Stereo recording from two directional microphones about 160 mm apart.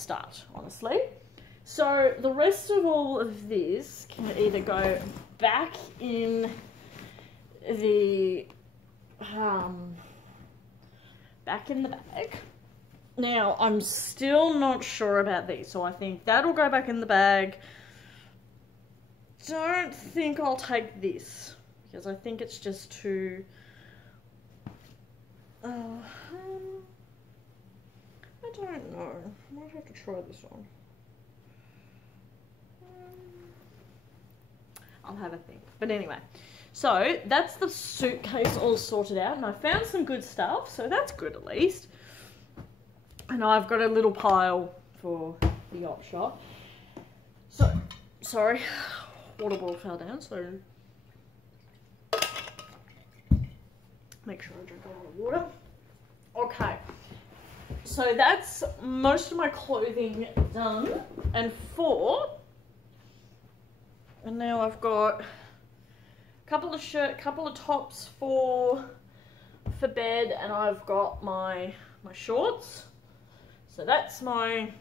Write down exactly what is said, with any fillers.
start, honestly. So the rest of all of this can either go back in the um, back in the bag. Now I'm still not sure about these, so I think that'll go back in the bag. Don't think I'll take this because I think it's just too uh, um, I don't know. I might have to try this one. I'll have a think. But anyway, so that's the suitcase all sorted out, and I found some good stuff, so that's good at least. And I've got a little pile for the yacht shop. So, sorry, water bottle fell down, so make sure I drink a lot of water. Okay, so that's most of my clothing done, and for And now I've got a couple of shirt, couple of tops for for bed, and I've got my my shorts. So that's my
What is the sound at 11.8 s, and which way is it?
Speech, 40° left (ahead or behind).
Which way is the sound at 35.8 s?
5° right (ahead or behind).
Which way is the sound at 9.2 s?
50° right (ahead or behind).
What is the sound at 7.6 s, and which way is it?
Speech, 35° left (ahead or behind).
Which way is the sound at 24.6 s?
55° left (ahead or behind).